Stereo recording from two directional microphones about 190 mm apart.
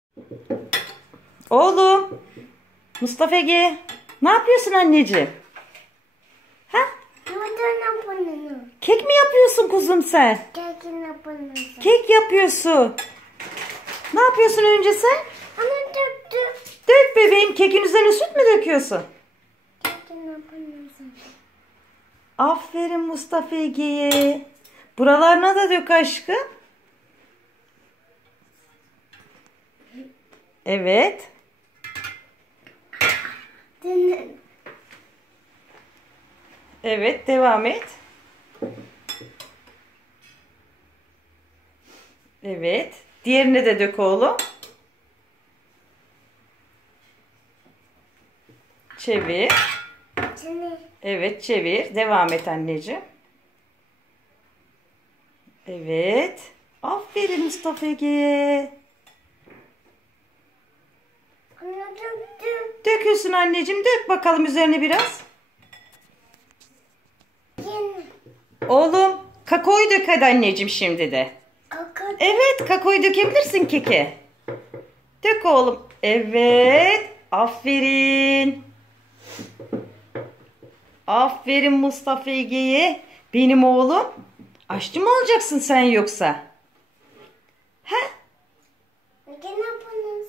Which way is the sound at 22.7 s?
5° left (ahead or behind).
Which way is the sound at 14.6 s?
5° left (ahead or behind).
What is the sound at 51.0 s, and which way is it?
A woman's voice, centre (ahead or behind).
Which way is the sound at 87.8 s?
Centre (ahead or behind).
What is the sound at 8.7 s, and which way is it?
A woman's voice, 10° left (ahead or behind).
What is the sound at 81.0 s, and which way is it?
Speech, centre (ahead or behind).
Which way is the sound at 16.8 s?
Centre (ahead or behind).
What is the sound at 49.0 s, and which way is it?
A woman's voice, 5° left (ahead or behind).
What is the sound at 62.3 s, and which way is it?
A woman's voice, centre (ahead or behind).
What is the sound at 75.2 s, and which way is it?
Speech, centre (ahead or behind).